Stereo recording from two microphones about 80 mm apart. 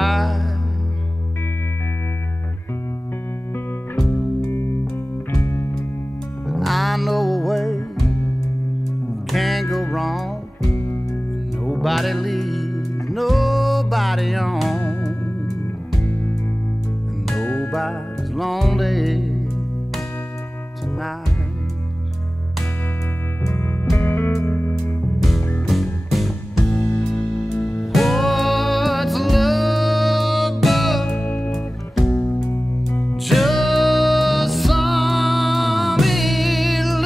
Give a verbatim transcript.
I know a way can't go wrong. Nobody leaves nobody on. And nobody's lonely tonight. What's love but just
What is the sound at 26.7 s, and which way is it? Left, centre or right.
Music, centre.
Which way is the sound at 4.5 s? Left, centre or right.
Left.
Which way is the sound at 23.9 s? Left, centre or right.
Left.